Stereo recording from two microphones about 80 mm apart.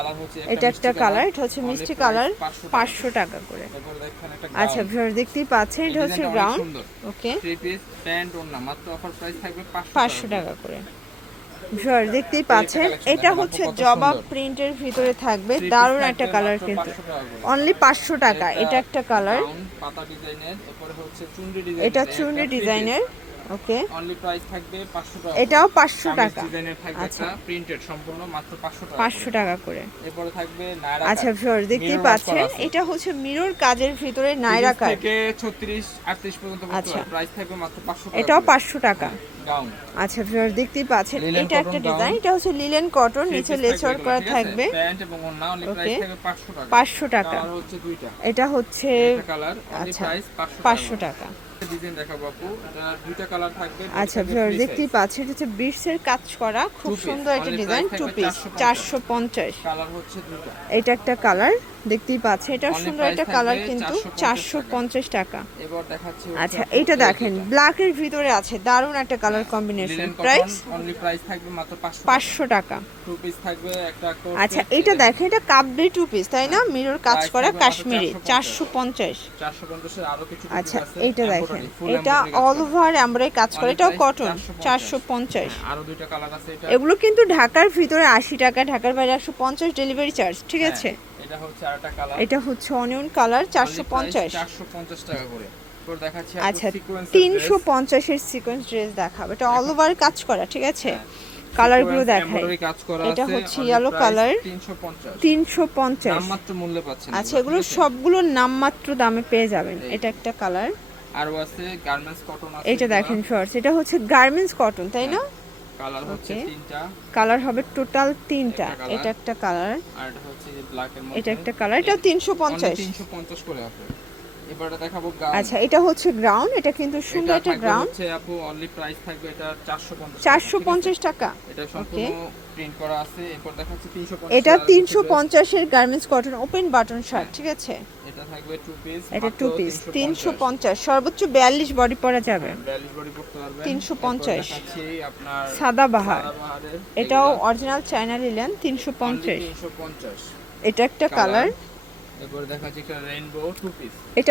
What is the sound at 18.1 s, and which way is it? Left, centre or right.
Speech, right.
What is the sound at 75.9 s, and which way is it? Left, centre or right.
Speech, centre.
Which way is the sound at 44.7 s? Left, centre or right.
Right.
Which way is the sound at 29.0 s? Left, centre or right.
Right.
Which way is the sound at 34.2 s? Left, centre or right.
Centre.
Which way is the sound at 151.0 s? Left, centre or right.
Centre.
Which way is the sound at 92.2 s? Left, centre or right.
Right.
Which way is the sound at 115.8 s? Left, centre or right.
Centre.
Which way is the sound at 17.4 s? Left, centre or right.
Right.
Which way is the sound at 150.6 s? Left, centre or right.
Right.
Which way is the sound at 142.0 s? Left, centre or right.
Right.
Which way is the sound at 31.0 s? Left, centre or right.
Right.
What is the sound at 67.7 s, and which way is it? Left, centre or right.
Speech, right.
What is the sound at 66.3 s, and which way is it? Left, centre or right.
A woman's voice, right.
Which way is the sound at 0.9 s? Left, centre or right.
Right.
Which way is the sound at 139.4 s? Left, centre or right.
Right.